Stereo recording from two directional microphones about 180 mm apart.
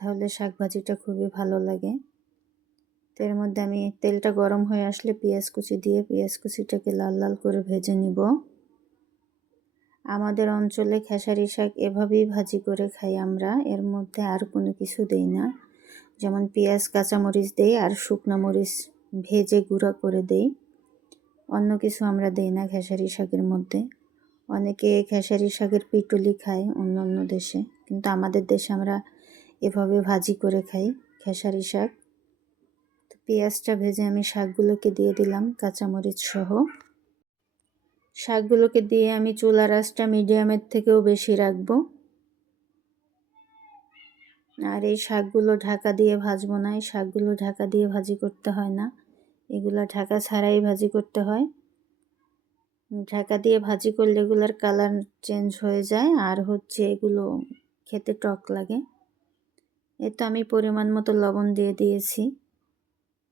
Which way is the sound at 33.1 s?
20° right (ahead or behind).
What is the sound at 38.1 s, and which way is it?
Speech, 20° right (ahead or behind).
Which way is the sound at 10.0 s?
20° right (ahead or behind).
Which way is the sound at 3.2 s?
20° right (ahead or behind).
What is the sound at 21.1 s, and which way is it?
A woman's voice, 15° right (ahead or behind).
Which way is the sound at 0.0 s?
20° right (ahead or behind).